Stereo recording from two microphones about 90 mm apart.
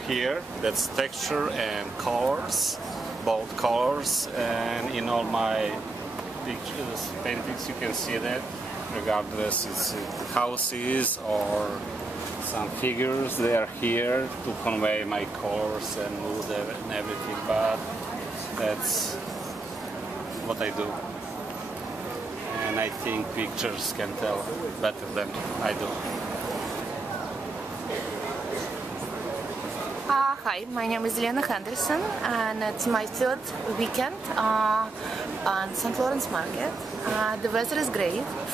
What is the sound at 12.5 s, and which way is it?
Speech, 25° left (ahead or behind).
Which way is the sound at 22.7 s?
25° right (ahead or behind).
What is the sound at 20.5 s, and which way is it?
Speech, 10° right (ahead or behind).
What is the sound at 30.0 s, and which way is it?
A woman's voice, centre (ahead or behind).